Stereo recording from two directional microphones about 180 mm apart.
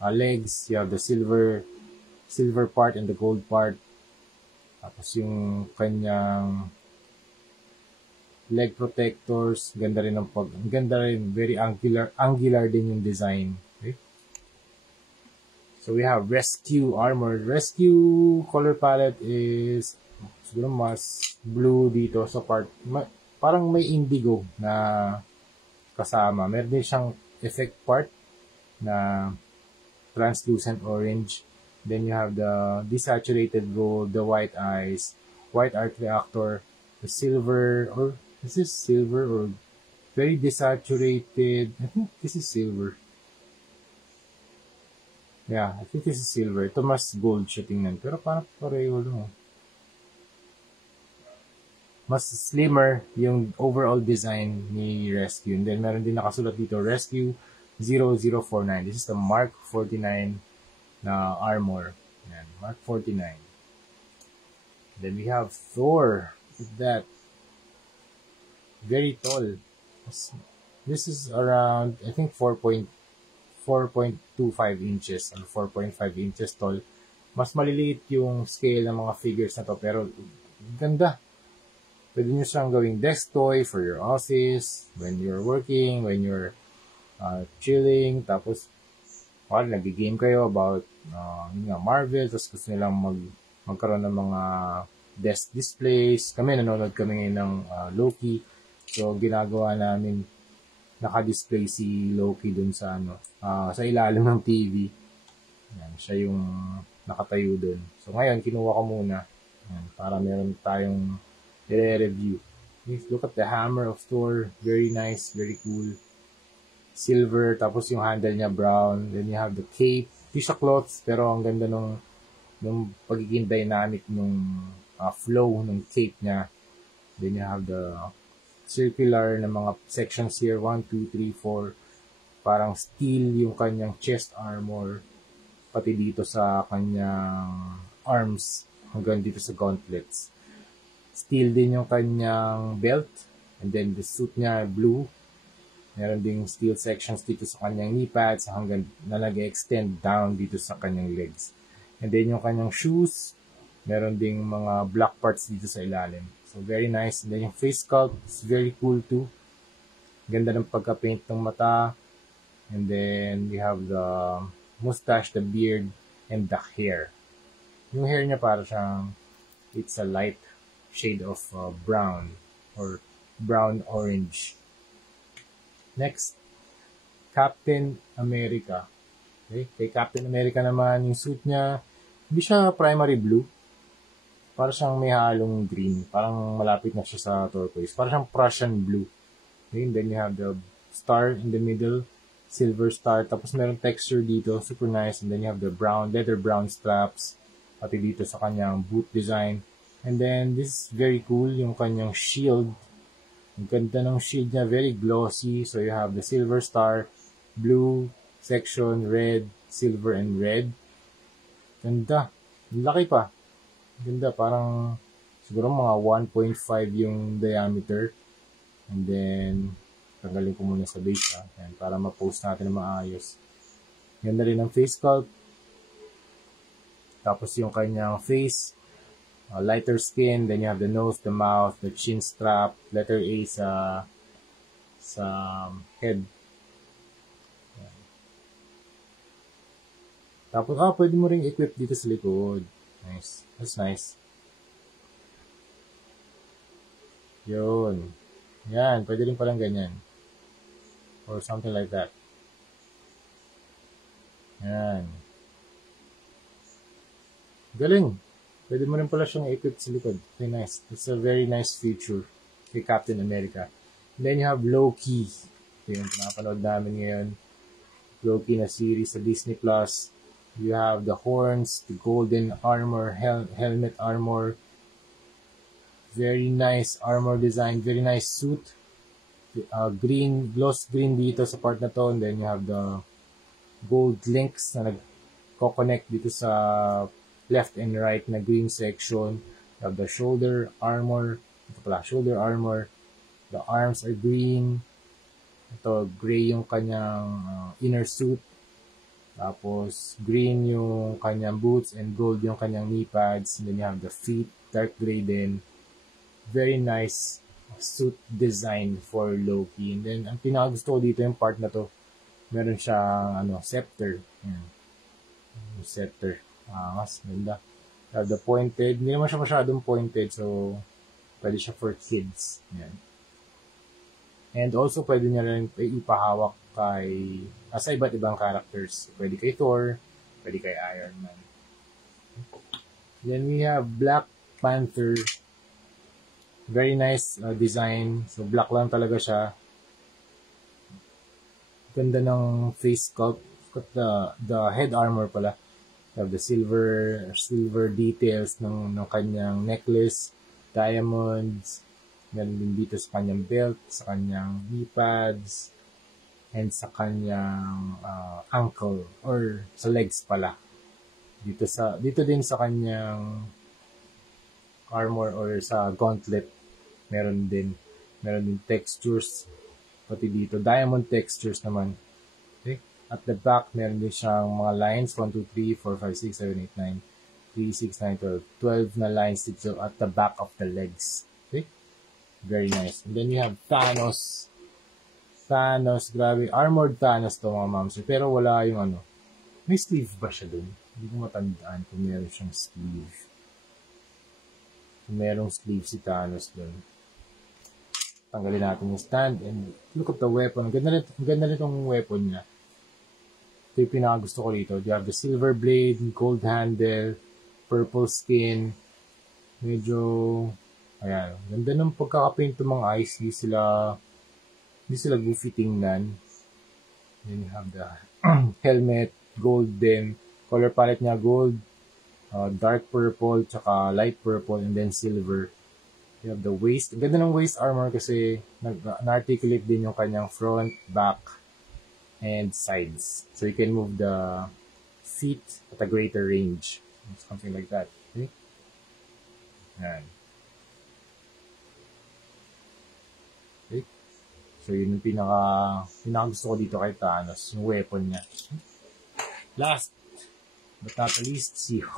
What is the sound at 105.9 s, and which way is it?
Speech, 20° right (ahead or behind).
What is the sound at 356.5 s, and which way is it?
Speech, 20° right (ahead or behind).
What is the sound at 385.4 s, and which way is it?
Speech, 20° right (ahead or behind).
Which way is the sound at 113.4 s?
15° right (ahead or behind).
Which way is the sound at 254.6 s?
20° right (ahead or behind).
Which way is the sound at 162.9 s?
20° right (ahead or behind).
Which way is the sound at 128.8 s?
20° right (ahead or behind).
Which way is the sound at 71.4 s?
20° right (ahead or behind).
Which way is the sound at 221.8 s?
15° right (ahead or behind).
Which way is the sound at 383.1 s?
35° right (ahead or behind).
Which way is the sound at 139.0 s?
20° right (ahead or behind).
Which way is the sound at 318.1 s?
25° right (ahead or behind).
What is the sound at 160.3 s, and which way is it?
Speech, 15° right (ahead or behind).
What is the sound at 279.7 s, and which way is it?
Speech, 20° right (ahead or behind).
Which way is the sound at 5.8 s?
20° right (ahead or behind).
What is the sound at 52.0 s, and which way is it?
Speech, 15° right (ahead or behind).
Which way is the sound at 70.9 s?
20° right (ahead or behind).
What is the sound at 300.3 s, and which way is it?
Speech, 20° right (ahead or behind).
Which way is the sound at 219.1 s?
20° right (ahead or behind).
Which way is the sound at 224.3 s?
20° right (ahead or behind).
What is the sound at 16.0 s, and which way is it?
Speech, 15° right (ahead or behind).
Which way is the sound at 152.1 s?
10° right (ahead or behind).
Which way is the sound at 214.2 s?
20° right (ahead or behind).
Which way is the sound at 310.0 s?
20° right (ahead or behind).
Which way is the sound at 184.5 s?
20° right (ahead or behind).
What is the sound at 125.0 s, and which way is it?
Speech, 20° right (ahead or behind).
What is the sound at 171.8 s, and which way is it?
Speech, 20° right (ahead or behind).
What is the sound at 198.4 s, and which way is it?
Speech, 15° right (ahead or behind).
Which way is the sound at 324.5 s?
20° right (ahead or behind).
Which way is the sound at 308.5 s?
15° right (ahead or behind).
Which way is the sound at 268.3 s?
25° right (ahead or behind).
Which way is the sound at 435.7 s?
20° right (ahead or behind).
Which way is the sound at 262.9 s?
20° right (ahead or behind).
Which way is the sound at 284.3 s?
20° right (ahead or behind).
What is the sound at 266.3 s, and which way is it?
Speech, 20° right (ahead or behind).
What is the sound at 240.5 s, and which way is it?
Speech, 20° right (ahead or behind).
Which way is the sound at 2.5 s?
15° right (ahead or behind).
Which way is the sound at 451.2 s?
20° right (ahead or behind).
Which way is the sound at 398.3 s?
20° right (ahead or behind).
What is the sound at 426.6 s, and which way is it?
Speech, 20° right (ahead or behind).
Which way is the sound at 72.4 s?
20° right (ahead or behind).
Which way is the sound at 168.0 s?
20° right (ahead or behind).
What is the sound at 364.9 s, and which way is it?
Speech, 10° right (ahead or behind).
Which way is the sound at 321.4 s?
20° right (ahead or behind).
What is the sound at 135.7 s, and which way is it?
Speech, 20° right (ahead or behind).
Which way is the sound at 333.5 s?
20° right (ahead or behind).